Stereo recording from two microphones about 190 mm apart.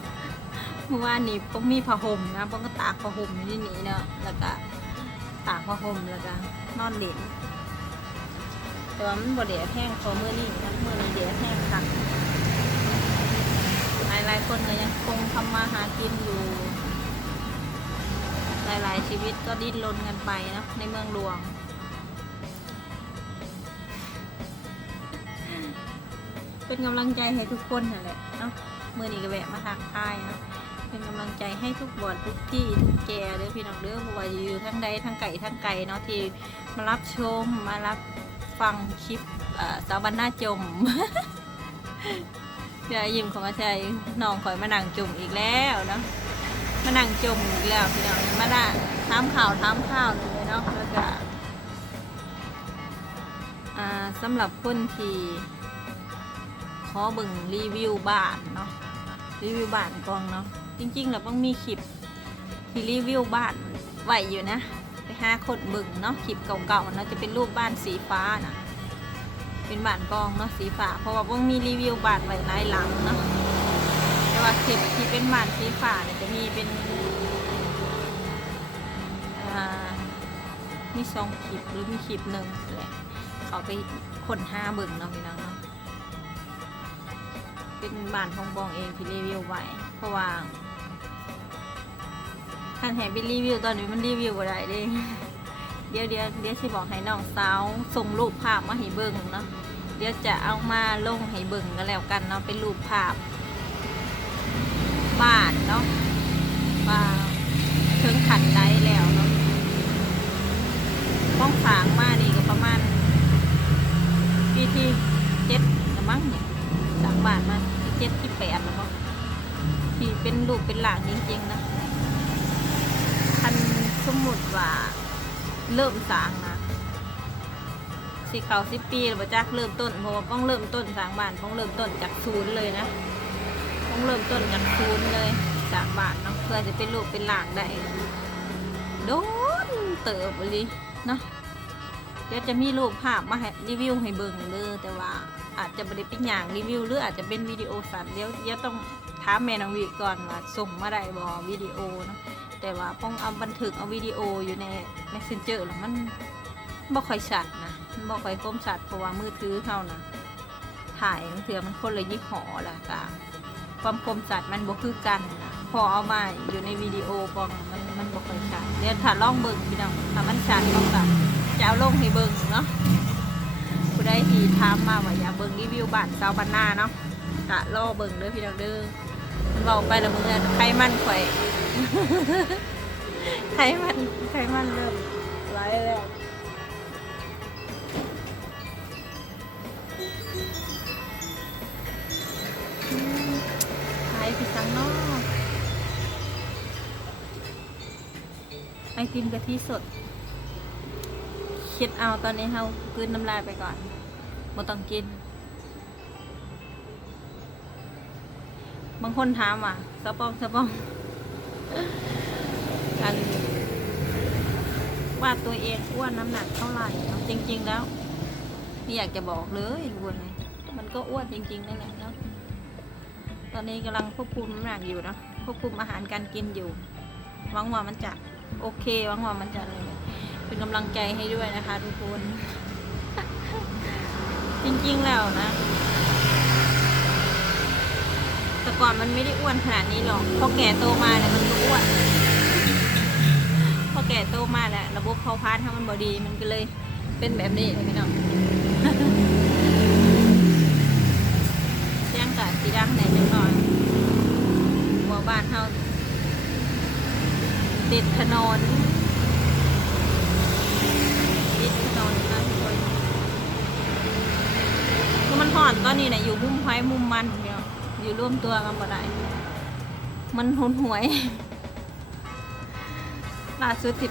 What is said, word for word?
เมื่อวานนี้ป้องมีผ้าห่มนะป้องก็ตากผ้าห่มที่นี่เนาะแล้วก็ตากผ้าห่มแล้วก็นอนเล่นแต่ว่ามันบ่แดดแห้งพอเมื่อนี้นะเมื่อนี้แดดแห้งคักหลายๆคนก็ยังคงทำมาหากินอยู่หลายๆชีวิตก็ดิ้นรนกันไปนะในเมืองหลวงเป็นกำลังใจให้ทุกคนนั่นแหละเนาะมื่อนี้ก็แวะมาทักทายนะเป็นกำลังใจให้ทุกบ่อนทุกที่ทุกแก่เด้อพี่น้องเด้อเพราะว่าอยู่ทั้งใดทั้งไก่ทั้งไก่เนาะที่มารับชมมารับฟังคลิปสาวบรรณาจมเพื่อยิ้มของอาชัยน้องคอยมานั่งจมอีกแล้วเนาะมานั่งจมอีกแล้วพี่น้องมาละทำข่าวทำข่าวเลยเนาะแล้วก็สำหรับคนที่ขอเบิ่งรีวิวบ้านเนาะรีวิวบ้านกองเนาะจริงๆเราต้องมีคลิปที่รีวิวบ้านไหวอยู่นะไปหาคนเบิ่งเนาะคลิปเก่าๆเนาะจะเป็นรูปบ้านสีฟ้านะเป็นบ้านกองเนาะสีฟ้าเพราะว่าต้องมีรีวิวบ้านไหวหลายหลังเนาะแต่ว่าคลิปที่เป็นบ้านสีฟ้าเนี่ยจะมีเป็นมีสองคลิปหรือมีคลิปหนึ่งแหละเขาไปคนหาเบิ่งเนาะพี่น้องเนาะเป็นบ้านของบองเองที่รีวิวไว้เพราะว่าท่านเห็นเป็นรีวิวตอนนี้มันรีวิวอะไรดิเดี๋ยวเดี๋ยวเดี๋ยวที่บอกให้น้องสาวส่งรูปภาพมาให้เบิ่งเนาะเดี๋ยวจะเอามาลงให้เบิ่งกันแล้วกันเนาะเป็นรูปภาพบ้านเนาะว่าเพิ่งขันได้แล้วเนาะบ้องฝางมานี่ก็ประมาณปีที่เจ็ดละมั้งเนี่ยจากบ้านมาที่เจ็ดที่แปดแล้วมั้งที่เป็นลูกเป็นหลานจริงๆนะอันสมมติว่าเริ่มสร้างนะสิเขาสิบปีหรือว่าจากเริ่มต้นเพราะว่าต้องเริ่มต้นสร้างบ้านต้องเริ่มต้นจากศูนย์เลยนะต้องเริ่มต้นจากศูนย์เลยจากบ้านเนาะเพื่อจะเป็นลูกเป็นหลานได้โดนเติบเลยเนาะเดี๋ยวจะมีรูปภาพมาให้รีวิวให้เบิ่งเลยแต่ว่าอาจจะไม่ได้เป็นอย่างรีวิวหรืออาจจะเป็นวิดีโอสั้นเดี๋ยวเดี๋ยวต้องถามแม่น้องวิก่อนว่าส่งมาได้บ่วิดีโอนะแต่ว่าป้องเอาบันทึกเอาวิดีโออยู่ใน Messenger แล้วมันบ่ค่อยชัดนะมันบ่ค่อยคมชัดเพราะว่ามือถือเขานะถ่ายเถื่อมันคนละยี่ห้อแหละค่ะความคมชัดมันบ่คือกันนะพอเอามาอยู่ในวิดีโอป้องมันมันบ่ค่อยชัดเดี๋ยวถ้าลองเบิ่งพี่น้องถ้ามันชัดป้องก็จะเอาลงให้เบิ่งเนาะผู้ใดที่ถามมาว่าอยากเบิ่งรีวิวบ้านสาวบรรณาเนาะกะรอเบิ่งเด้อพี่น้องเด้อมันบอกไปแล้วมึงใครมันข่อยใครมันใครมันเริ่มไหลแล้วขายผิดสังนอกไอติมกะทิสดคิดเอาตอนนี้เราคืนน้ำลายไปก่อนบ่ต้องกินบางคนถามว่าสะปองสะปองกันว่าตัวเองอ้วนน้ำหนักเท่าไหร่จริงๆแล้วไม่อยากจะบอกเลยอ้วนเลยมันก็อ้วนจริงๆนั่นแหละเนาะตอนนี้กำลังควบคุมน้ำหนักอยู่นะควบคุมอาหารการกินอยู่หวังว่ามันจะโอเคหวังว่ามันจะเลยเป็นกำลังใจให้ด้วยนะคะทุกคน จริงๆแล้วนะแต่ก่อนมันไม่ได้อ้วนขนาดนี้หรอกพอแก่โตมาเนี่ยมันก็อ้วนพอแก่โตมาแล้วระบบเผาผลาญถ้ามันบอดีมันก็เลยเป็นแบบนี้เลยพี่น้องย่างกับสีดังไหนจังหน่อยหัวบ้านเฮาติดถนนติดถนนนะทุกคนคือมันห่อนตอนนี้เนี่ยอยู่มุมไฟมุมมันเดียวอยู่ร่วมตัวกันบ่ได้มันหุนหวยล่าสุดที่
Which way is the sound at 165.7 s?
5° left (ahead or behind).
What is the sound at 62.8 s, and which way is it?
Speech, centre (ahead or behind).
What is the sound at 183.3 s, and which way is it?
A woman's voice, 5° left (ahead or behind).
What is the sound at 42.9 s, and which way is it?
Speech, centre (ahead or behind).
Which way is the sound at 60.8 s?
Centre (ahead or behind).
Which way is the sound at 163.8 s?
5° left (ahead or behind).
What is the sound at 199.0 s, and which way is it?
A woman's voice, 5° right (ahead or behind).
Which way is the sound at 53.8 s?
10° right (ahead or behind).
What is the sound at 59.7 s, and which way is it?
Speech, 15° right (ahead or behind).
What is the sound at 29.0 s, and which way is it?
Speech, centre (ahead or behind).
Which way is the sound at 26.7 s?
20° left (ahead or behind).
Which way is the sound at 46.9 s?
Centre (ahead or behind).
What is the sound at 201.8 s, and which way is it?
A woman's voice, 10° right (ahead or behind).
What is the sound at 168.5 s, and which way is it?
Speech, 10° left (ahead or behind).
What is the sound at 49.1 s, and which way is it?
Speech, centre (ahead or behind).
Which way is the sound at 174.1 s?
5° left (ahead or behind).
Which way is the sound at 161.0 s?
5° left (ahead or behind).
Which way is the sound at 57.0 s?
Centre (ahead or behind).